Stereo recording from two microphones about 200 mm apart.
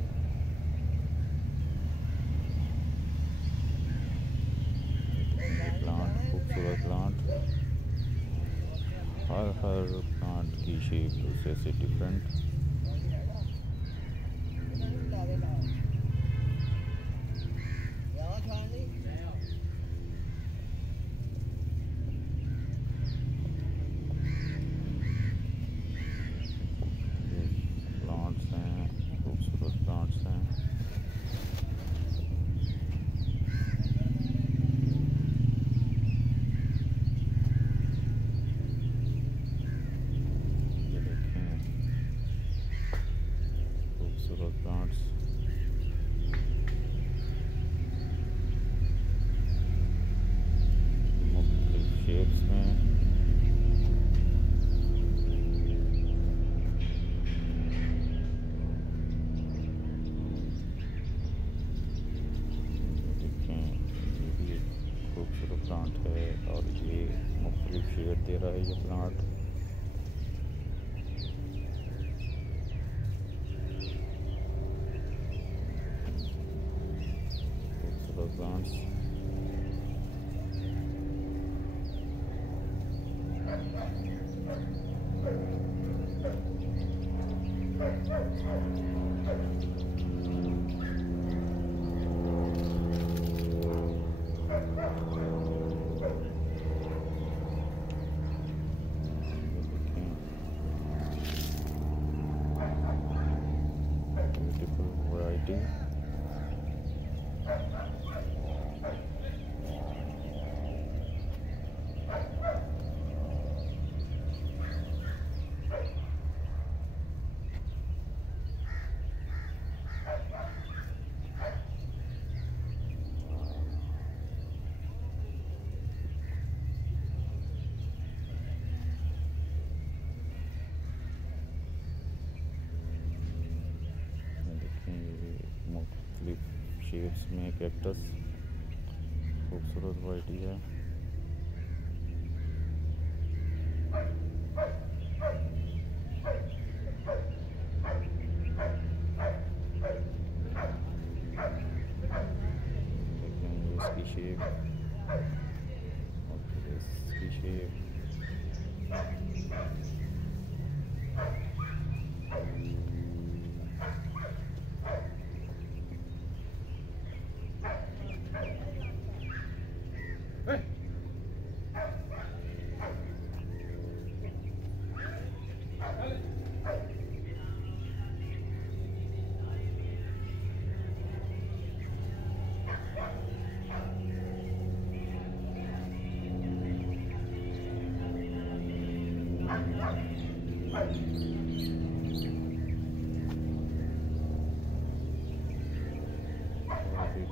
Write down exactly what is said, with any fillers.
Plant, खूबसूरत plant, हर हर plant की shape दूसरे से डिफरेंट। प्लांट्स हैं, खूबसूरत प्लांट्स हैं। प्लांट्स मुख्तलिफ शेप्स में, देखें ये भी एक खूबसूरत प्लांट है और ये मुख्तलिफ शेड दे रहा है ये plant. Plants beautiful variety. Shapes में कैक्टस, खूबसूरत वैरायटी है। देखें इसकी शेप और फिर इसकी शेप,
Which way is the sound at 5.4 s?
50° right (ahead or behind).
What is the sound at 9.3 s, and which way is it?
Speech, 5° left (ahead or behind).